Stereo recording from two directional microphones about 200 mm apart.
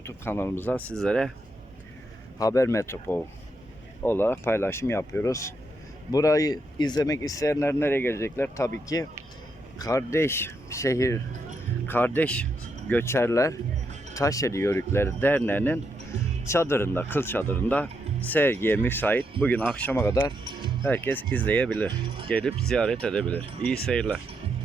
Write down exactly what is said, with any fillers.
YouTube kanalımıza sizlere haber metropol olarak paylaşım yapıyoruz. Burayı izlemek isteyenler nereye gelecekler? Tabii ki kardeş şehir, kardeş göçerler Taşeli Yörükleri Derneği'nin çadırında, kıl çadırında sergiye müsait. Bugün akşama kadar herkes izleyebilir. Gelip ziyaret edebilir. İyi seyirler.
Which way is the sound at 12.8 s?
10° left (ahead or behind).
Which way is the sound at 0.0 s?
10° left (ahead or behind).